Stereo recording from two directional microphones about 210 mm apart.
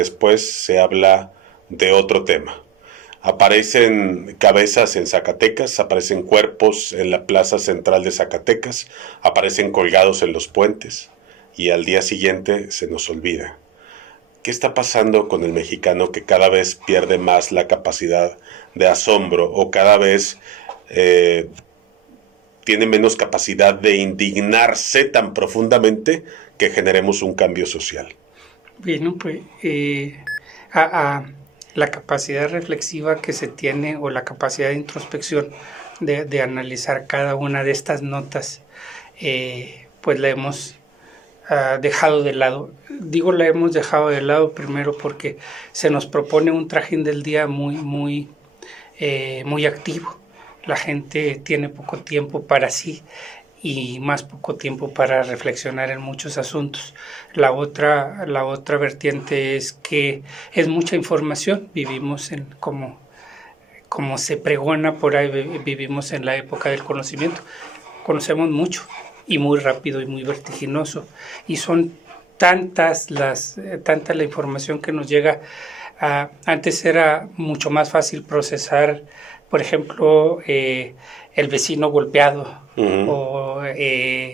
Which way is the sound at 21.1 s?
35° right (ahead or behind).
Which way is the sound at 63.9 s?
Centre (ahead or behind).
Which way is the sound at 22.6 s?
40° right (ahead or behind).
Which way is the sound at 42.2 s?
Centre (ahead or behind).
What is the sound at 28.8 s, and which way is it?
Speech, 5° left (ahead or behind).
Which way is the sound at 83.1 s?
5° right (ahead or behind).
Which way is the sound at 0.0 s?
35° right (ahead or behind).